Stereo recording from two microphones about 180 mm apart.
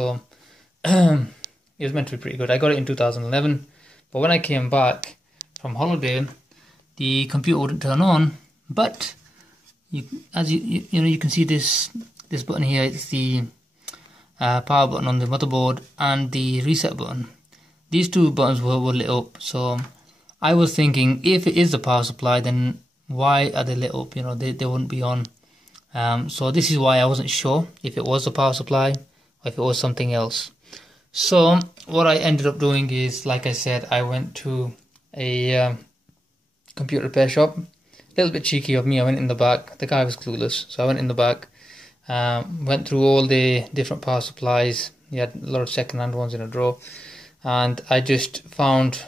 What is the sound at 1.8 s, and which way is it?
Speech, 5° left (ahead or behind).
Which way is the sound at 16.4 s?
5° right (ahead or behind).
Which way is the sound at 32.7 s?
Centre (ahead or behind).